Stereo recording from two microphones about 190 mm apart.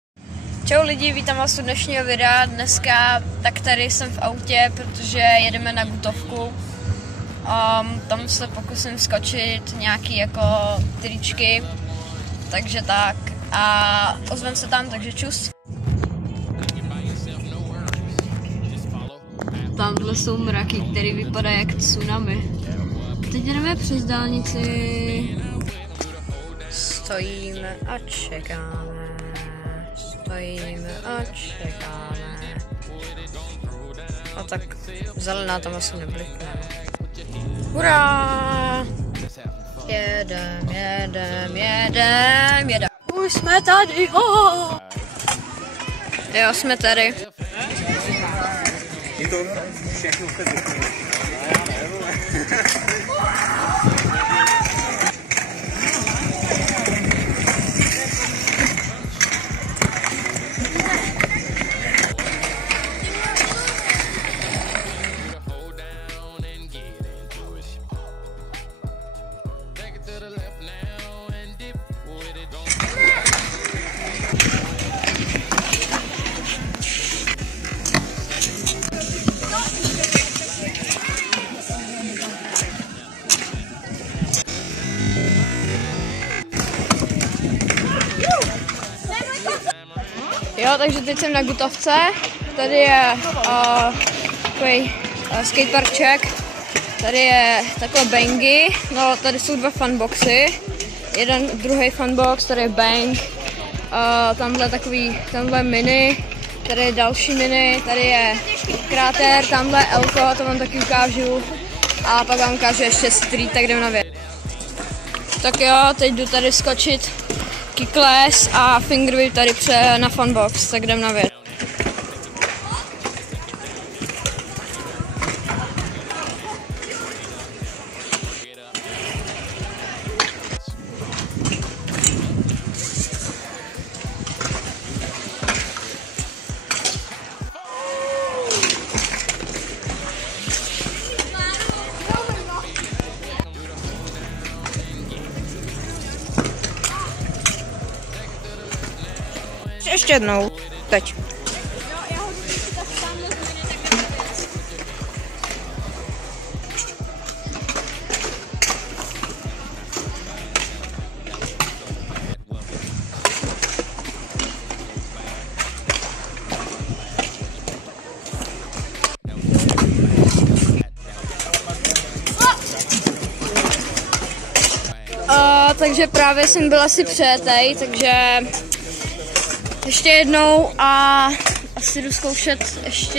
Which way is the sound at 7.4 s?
5° left (ahead or behind).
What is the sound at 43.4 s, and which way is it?
Music, 10° right (ahead or behind).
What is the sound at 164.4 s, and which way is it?
Stir, 40° right (ahead or behind).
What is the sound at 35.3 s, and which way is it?
Music, centre (ahead or behind).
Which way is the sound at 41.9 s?
5° left (ahead or behind).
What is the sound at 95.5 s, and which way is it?
Speech, 5° left (ahead or behind).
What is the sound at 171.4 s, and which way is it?
Music, 70° left (ahead or behind).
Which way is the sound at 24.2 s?
Centre (ahead or behind).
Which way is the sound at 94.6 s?
10° left (ahead or behind).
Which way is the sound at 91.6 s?
5° left (ahead or behind).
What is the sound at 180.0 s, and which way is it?
Speech, centre (ahead or behind).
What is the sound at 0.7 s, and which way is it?
Speech, centre (ahead or behind).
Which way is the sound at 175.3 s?
10° right (ahead or behind).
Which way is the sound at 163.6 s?
50° right (ahead or behind).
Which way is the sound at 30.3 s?
Centre (ahead or behind).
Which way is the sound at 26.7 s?
Centre (ahead or behind).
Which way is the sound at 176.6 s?
5° right (ahead or behind).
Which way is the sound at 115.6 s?
5° right (ahead or behind).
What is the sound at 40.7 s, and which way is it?
Music, 20° right (ahead or behind).